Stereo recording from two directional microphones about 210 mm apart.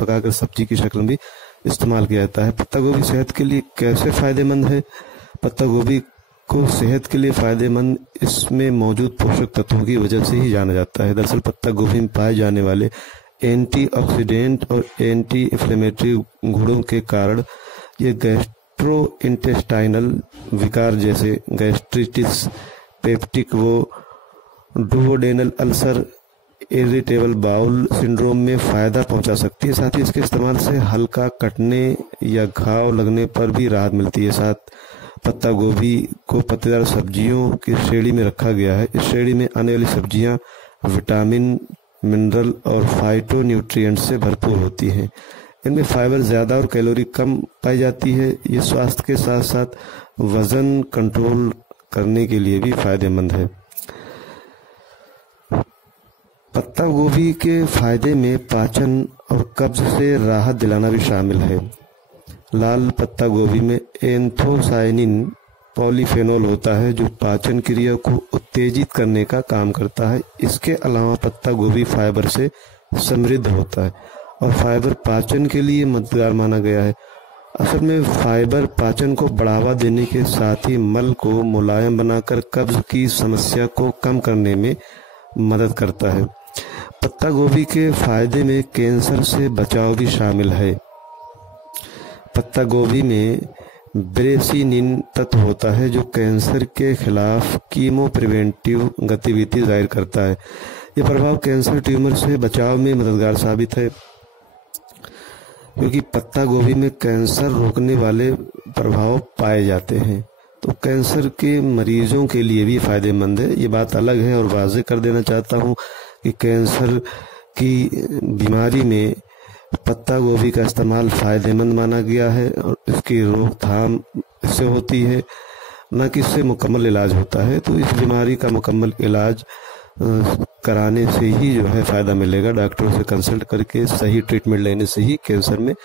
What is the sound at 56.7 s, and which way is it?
Music, 55° right (ahead or behind).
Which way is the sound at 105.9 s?
55° right (ahead or behind).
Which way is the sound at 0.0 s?
55° right (ahead or behind).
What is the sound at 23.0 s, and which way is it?
Speech, 55° right (ahead or behind).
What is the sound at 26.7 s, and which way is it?
Speech, 60° right (ahead or behind).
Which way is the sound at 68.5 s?
60° right (ahead or behind).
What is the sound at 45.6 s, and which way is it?
Music, 55° right (ahead or behind).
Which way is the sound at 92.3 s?
60° right (ahead or behind).